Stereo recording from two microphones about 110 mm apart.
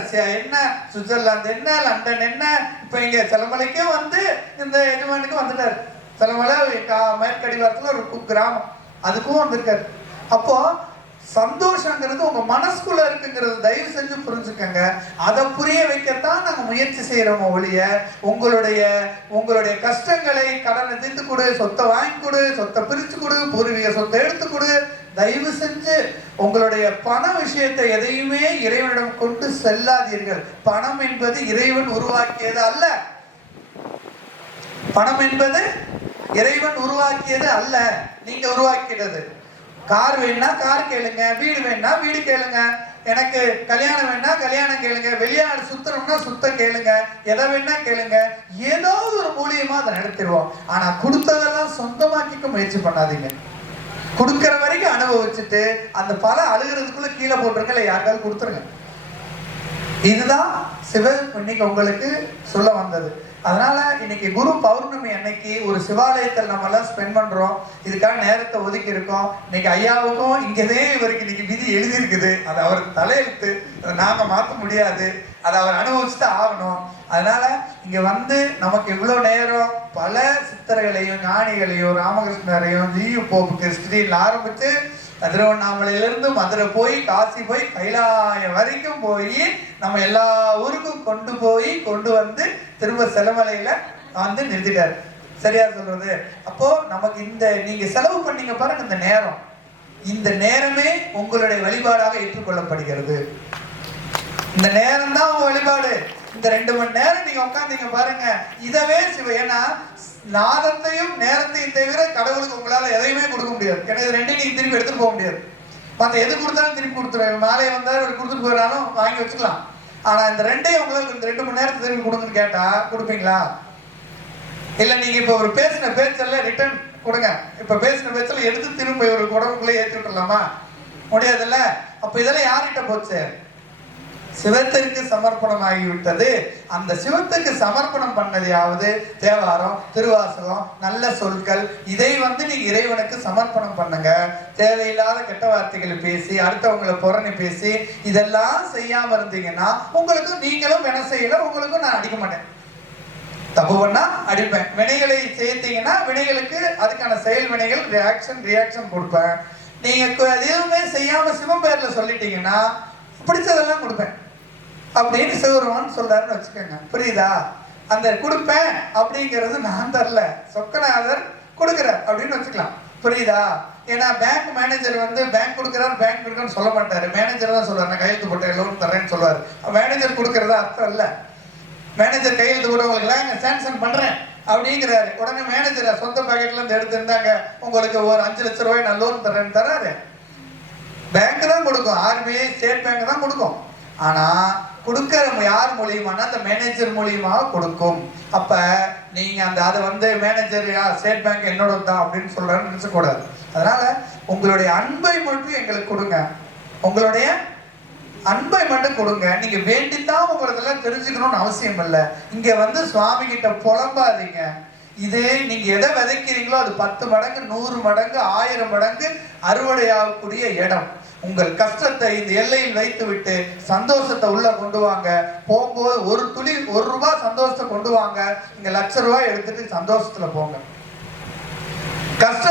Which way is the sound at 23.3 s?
25° right (ahead or behind).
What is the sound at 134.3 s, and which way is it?
A woman's voice, 25° right (ahead or behind).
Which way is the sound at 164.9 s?
25° right (ahead or behind).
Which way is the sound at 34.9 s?
25° right (ahead or behind).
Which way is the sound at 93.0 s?
25° right (ahead or behind).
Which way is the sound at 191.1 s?
25° right (ahead or behind).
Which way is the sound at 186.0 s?
25° right (ahead or behind).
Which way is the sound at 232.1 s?
25° right (ahead or behind).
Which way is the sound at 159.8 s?
25° right (ahead or behind).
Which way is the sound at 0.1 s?
25° right (ahead or behind).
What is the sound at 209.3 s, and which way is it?
Speech, 25° right (ahead or behind).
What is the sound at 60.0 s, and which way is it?
Speech, 30° right (ahead or behind).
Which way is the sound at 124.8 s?
25° right (ahead or behind).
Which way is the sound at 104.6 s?
25° right (ahead or behind).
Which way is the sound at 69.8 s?
25° right (ahead or behind).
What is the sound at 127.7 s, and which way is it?
A woman's voice, 25° right (ahead or behind).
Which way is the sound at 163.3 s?
25° right (ahead or behind).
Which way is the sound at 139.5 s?
25° right (ahead or behind).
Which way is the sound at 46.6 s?
25° right (ahead or behind).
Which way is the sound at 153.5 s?
25° right (ahead or behind).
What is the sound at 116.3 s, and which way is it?
A man's voice, 25° right (ahead or behind).